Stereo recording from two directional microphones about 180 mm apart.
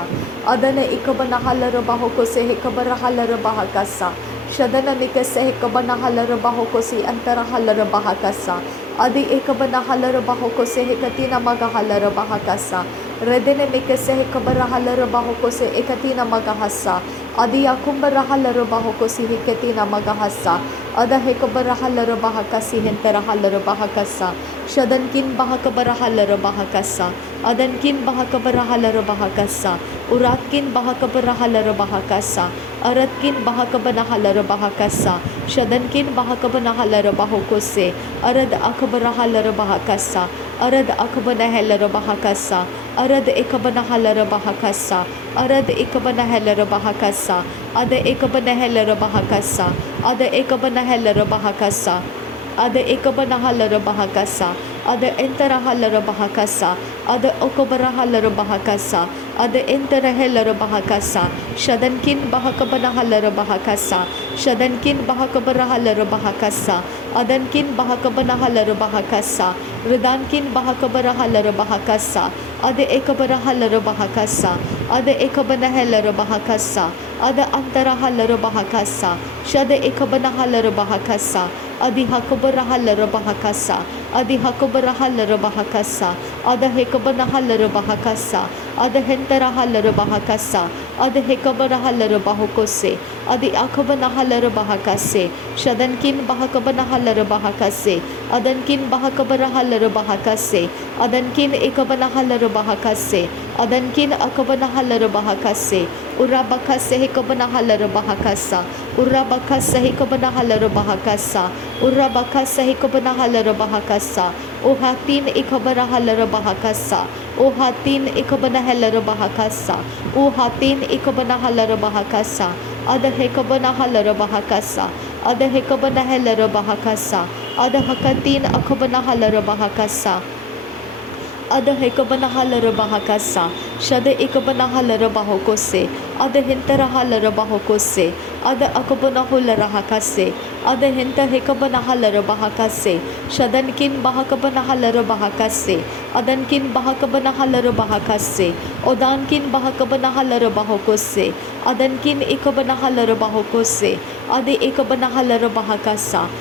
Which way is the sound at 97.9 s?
40° left (ahead or behind).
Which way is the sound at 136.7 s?
35° left (ahead or behind).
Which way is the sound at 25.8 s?
40° left (ahead or behind).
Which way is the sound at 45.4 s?
40° left (ahead or behind).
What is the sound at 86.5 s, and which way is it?
Speech, 35° left (ahead or behind).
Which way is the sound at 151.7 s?
35° left (ahead or behind).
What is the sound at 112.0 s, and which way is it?
A woman's voice, 35° left (ahead or behind).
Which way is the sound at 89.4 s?
35° left (ahead or behind).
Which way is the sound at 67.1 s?
40° left (ahead or behind).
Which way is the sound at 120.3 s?
35° left (ahead or behind).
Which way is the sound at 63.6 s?
40° left (ahead or behind).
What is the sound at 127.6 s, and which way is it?
A woman's voice, 35° left (ahead or behind).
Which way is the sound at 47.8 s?
40° left (ahead or behind).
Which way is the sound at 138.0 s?
40° left (ahead or behind).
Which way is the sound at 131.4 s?
40° left (ahead or behind).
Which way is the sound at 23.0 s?
25° left (ahead or behind).